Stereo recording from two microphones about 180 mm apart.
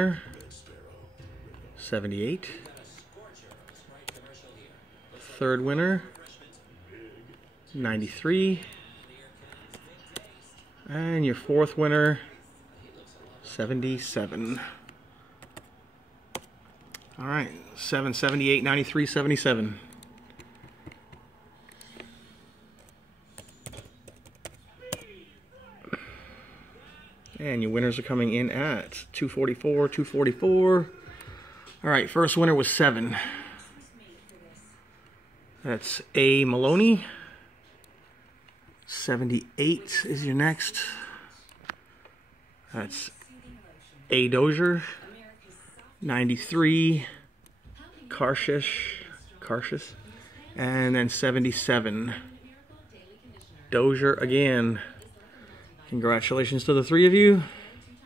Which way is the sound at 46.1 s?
10° left (ahead or behind).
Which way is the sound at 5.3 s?
5° left (ahead or behind).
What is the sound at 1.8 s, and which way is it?
Speech, 10° left (ahead or behind).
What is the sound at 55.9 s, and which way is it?
Speech, 25° left (ahead or behind).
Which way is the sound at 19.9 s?
75° left (ahead or behind).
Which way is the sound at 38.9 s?
25° left (ahead or behind).